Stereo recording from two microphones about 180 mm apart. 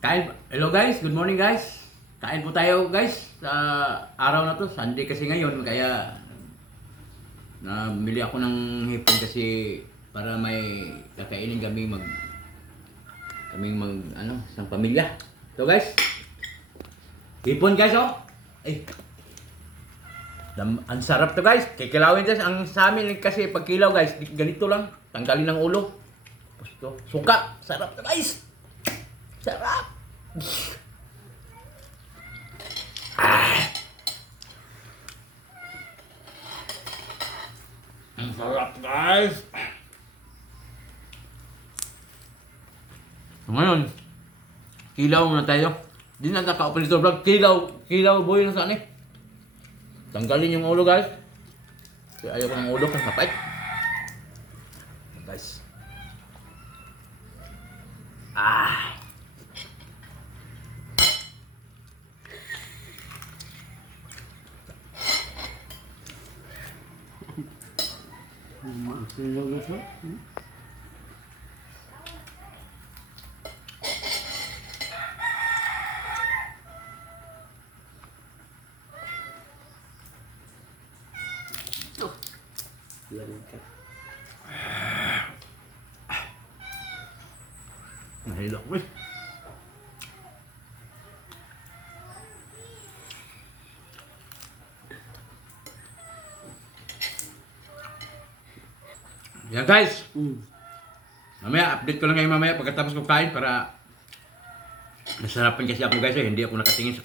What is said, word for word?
Kain, hello guys, good morning guys. Kain po tayo guys sa araw na to, Sunday kasi ngayon, kaya namili ako ng hipon kasi para may kakainin kami mag kaming mag ano, isang pamilya. So guys, hipon guys oh. Ay. Ang sarap to guys. Kikilawin guys, ang sa amin kasi pag kilaw guys, ganito lang, tanggalin ng ulo. Pusto, suka, sarap to guys. Sarap! Ah. Ang sarap guys! So ngayon, kilaw muna tayo. Di na naka-open store vlog. Kilaw, kilaw boy na saan eh. Tanggalin yung ulo guys. Kasi ayaw ko ng ulo kung kapait. Guys. Ah! Kilaw na siya. Hmm? Oh. Lamig ka. Nahilak mo eh. Yan guys, mm. mamaya update ko lang kayo mamaya pagkatapos ko kain para nasarapan kasi ako guys eh, hindi ako nakatingin sa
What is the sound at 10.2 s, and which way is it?
Speech, 30° left (ahead or behind).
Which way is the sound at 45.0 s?
5° left (ahead or behind).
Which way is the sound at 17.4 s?
20° left (ahead or behind).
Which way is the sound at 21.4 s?
10° left (ahead or behind).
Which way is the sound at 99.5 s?
Centre (ahead or behind).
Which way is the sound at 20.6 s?
10° left (ahead or behind).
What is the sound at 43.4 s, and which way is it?
Speech, 5° left (ahead or behind).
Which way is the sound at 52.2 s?
25° left (ahead or behind).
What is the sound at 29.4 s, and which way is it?
Speech, 15° left (ahead or behind).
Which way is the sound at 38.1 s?
35° left (ahead or behind).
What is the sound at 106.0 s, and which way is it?
Cutlery, 5° left (ahead or behind).